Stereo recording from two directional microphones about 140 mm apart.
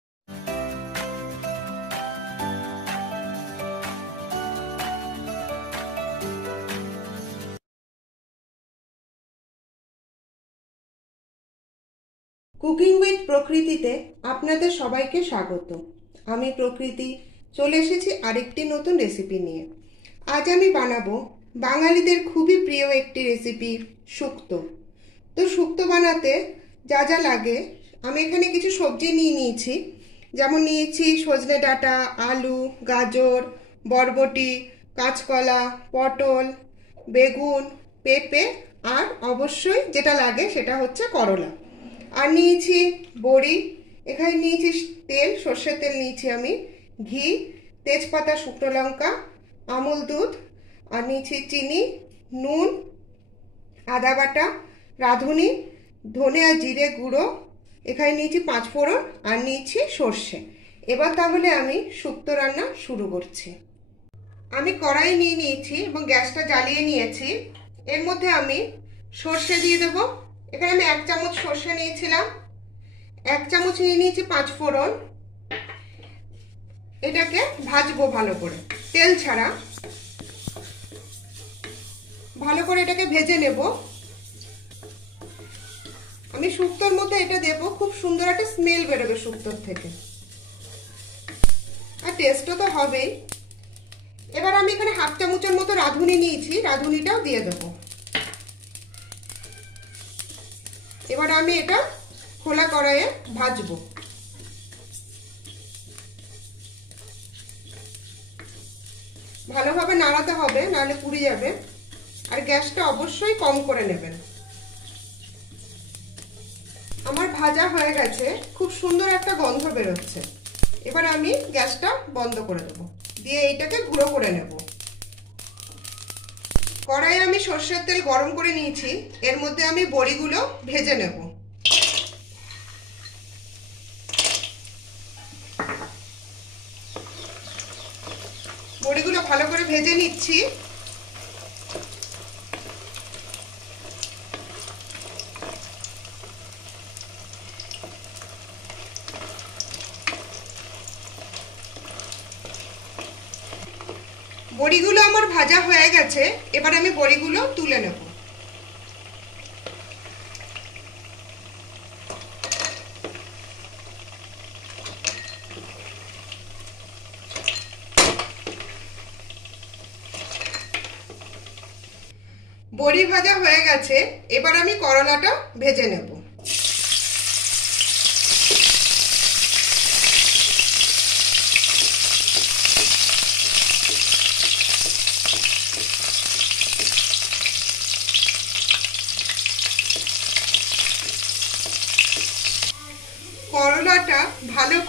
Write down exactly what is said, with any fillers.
Cooking with প্রকৃতিতে আপনাদের সবাইকে স্বাগত। আমি প্রকৃতি চলে এসেছি আরেকটি নতুন রেসিপি নিয়ে। আজ আমি বানাবো বাঙালিদের খুবই প্রিয় একটি রেসিপি, শুক্তো। তো শুক্তো বানাতে যা যা লাগে, আমি এখানে কিছু সবজি নিয়ে নিয়েছি। যেমন নিয়েছি সজনে ডাঁটা, আলু, গাজর, বরবটি, কাঁচকলা, পটল, বেগুন, পেঁপে, আর অবশ্যই যেটা লাগে সেটা হচ্ছে করলা। আর নিয়েছি বড়ি, এখানে নিয়েছি তেল, সর্ষের তেল নিয়েছি আমি, ঘি, তেজপাতা, শুকনো লঙ্কা, আমুল দুধ, আর নিয়েছি চিনি, নুন, আদা বাটা, রাঁধুনি, ধনে আর জিরে গুঁড়ো, এখানে নিয়েছি পাঁচ ফোড়ন, আর নিয়েছি সর্ষে। এবার তাহলে আমি শুক্তো রান্না শুরু করছি। আমি কড়াই নিয়ে নিয়েছি এবং গ্যাসটা জ্বালিয়ে নিয়েছি। এর মধ্যে আমি সর্ষে দিয়ে দেবো। এখানে আমি এক চামচ সর্ষে নিয়েছিলাম, এক চামচ নিয়ে নিয়েছি পাঁচ ফোড়ন। এটাকে ভাজবো ভালো করে, তেল ছাড়া ভালো করে এটাকে ভেজে নেব। আমি শুক্তোর মধ্যে এটা দেবো, খুব সুন্দর একটা স্মেল বেরোবে শুক্তোর থেকে, আর টেস্টও তো হবেই। এবার আমি এখানে হাফ চামচের মতো রাঁধুনি নিয়েছি, রাঁধুনিটাও দিয়ে দেবো। এবার আমি এটা খোলা কড়াইয়ে ভাজবো। ভালোভাবে নাড়াতে হবে, নাহলে পুড়ে যাবে। আর গ্যাসটা অবশ্যই কম করে নেবেন। আমার ভাজা হয়ে গেছে, খুব সুন্দর একটা গন্ধ বেরোচ্ছে। এবার আমি গ্যাসটা বন্ধ করে দেবো, দিয়ে এইটাকে গুঁড়ো করে নেব। কড়াইয়ে আমি সর্ষের তেল গরম করে নিয়েছি, এর মধ্যে আমি বড়িগুলো ভেজে নেব। বড়িগুলো ভালো করে ভেজে নিচ্ছি। বড়িগুলো আমার ভাজা হয়ে গেছে, এবার আমি বড়িগুলো তুলে নেব। বড়ি ভাজা হয়ে গেছে, এবার আমি করলাটা ভেজে নেব। করলাটা ভালো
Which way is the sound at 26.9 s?
65° left (ahead or behind).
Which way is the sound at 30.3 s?
50° left (ahead or behind).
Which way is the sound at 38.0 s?
55° left (ahead or behind).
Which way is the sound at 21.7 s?
55° left (ahead or behind).